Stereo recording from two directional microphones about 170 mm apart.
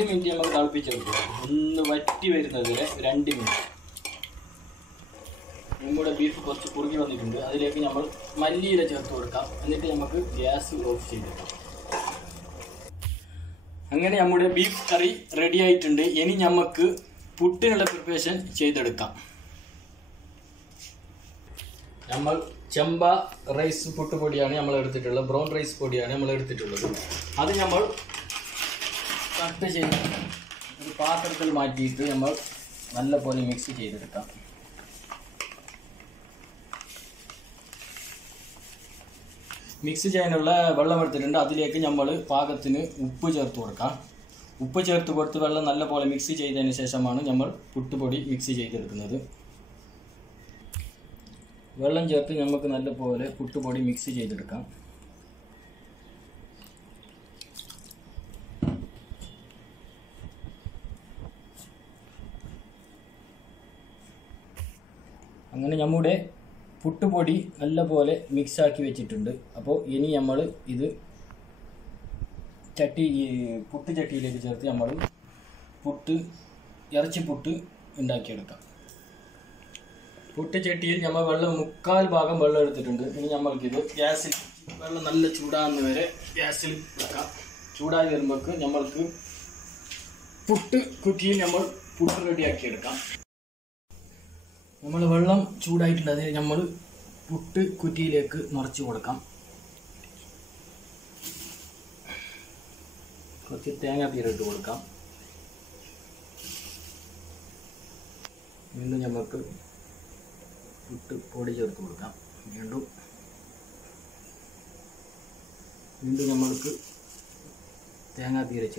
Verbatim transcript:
Minute നമുക്ക് തിളപ്പിച്ചെടുക്കുക. ഒന്ന് വറ്റി വരുന്നത് വരെ രണ്ട് മിനിറ്റ്. നമ്മുടെ ബീഫ് കുറച്ച് കുറുകി വന്നിട്ടുണ്ട്. അതിലേക്ക് നമ്മൾ മല്ലിയില ചേർത്ത് കൊടുക്കാം. എന്നിട്ട് നമുക്ക് ഗ്യാസ് ഓഫ് ചെയ്തെടുക്കാം. അങ്ങനെ നമ്മുടെ ബീഫ് കറി റെഡി ആയിട്ടുണ്ട്. ഇനി നമുക്ക് പുട്ടിനുള്ള പ്രിപ്പറേഷൻ ചെയ്തെടുക്കാം. നമ്മൾ ചെമ്പ റൈസ് പുട്ടുപൊടിയാണ് നമ്മൾ എടുത്തിട്ടുള്ളത്. ബ്രൗൺ റൈസ് പൊടിയാണ് നമ്മൾ എടുത്തിട്ടുള്ളത്. അത് നമ്മൾ കട്ട് ചെയ്ത് ഒരു പാത്രത്തിൽ മാറ്റിയിട്ട് നമ്മൾ നല്ല പോലെ മിക്സ് ചെയ്തെടുക്കാം. മിക്സ് ചെയ്യാനുള്ള വെള്ളം എടുത്തിട്ടുണ്ട്. അതിലേക്ക് നമ്മൾ പാകത്തിന് ഉപ്പ് ചേർത്ത് കൊടുക്കാം. ഉപ്പ് ചേർത്ത് കൊടുത്ത് വെള്ളം നല്ല പോലെ മിക്സ് ചെയ്തതിന് ശേഷമാണ് നമ്മൾ പുട്ടുപൊടി മിക്സ് ചെയ്തെടുക്കുന്നത്. വെള്ളം ചേർത്ത് നമുക്ക് നല്ല പോലെ പുട്ടുപൊടി മിക്സ് ചെയ്തെടുക്കാം. അങ്ങനെ നമ്മുടെ പുട്ടുപൊടി നല്ല പോലെ മിക്സാക്കി വെച്ചിട്ടുണ്ട്. അപ്പോൾ ഇനി നമ്മൾ ഇത് ചട്ടി പുട്ട് ചട്ടിയിലേക്ക് ചേർത്ത് നമ്മൾ പുട്ട് ഇറച്ചി പുട്ട് ഉണ്ടാക്കിയെടുക്കാം. പുട്ട് ചട്ടിയിൽ നമ്മൾ വെള്ളം മുക്കാൽ ഭാഗം വെള്ളം എടുത്തിട്ടുണ്ട്. ഇനി നമ്മൾക്കിത് ഗ്യാസിൽ വെള്ളം നല്ല ചൂടാകുന്ന വരെ ഗ്യാസിൽ വെക്കാം. ചൂടായി വരുമ്പോൾക്ക് നമ്മൾക്ക് പുട്ട് കുറ്റിയിൽ നമ്മൾ പുട്ട് റെഡിയാക്കിയെടുക്കാം. നമ്മൾ വെള്ളം ചൂടായിട്ടുണ്ട്. അതിന് നമ്മൾ പുട്ട് കുറ്റിയിലേക്ക് നിറച്ച് കൊടുക്കാം. കുറച്ച് തേങ്ങാപ്പീരിട്ട് കൊടുക്കാം. വീണ്ടും നമുക്ക് പുട്ട് പൊടി ചേർത്ത് കൊടുക്കാം. വീണ്ടും വീണ്ടും നമ്മൾക്ക് തേങ്ങാപ്പീര ചേർത്ത്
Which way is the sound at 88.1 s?
Centre (ahead or behind).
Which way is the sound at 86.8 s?
Centre (ahead or behind).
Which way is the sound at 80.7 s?
20° left (ahead or behind).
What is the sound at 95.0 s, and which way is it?
Speech, centre (ahead or behind).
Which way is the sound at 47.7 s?
20° left (ahead or behind).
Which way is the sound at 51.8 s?
5° left (ahead or behind).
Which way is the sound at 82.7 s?
Centre (ahead or behind).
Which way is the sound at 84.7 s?
20° left (ahead or behind).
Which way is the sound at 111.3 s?
Centre (ahead or behind).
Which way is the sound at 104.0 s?
20° left (ahead or behind).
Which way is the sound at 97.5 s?
10° left (ahead or behind).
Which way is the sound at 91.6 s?
Centre (ahead or behind).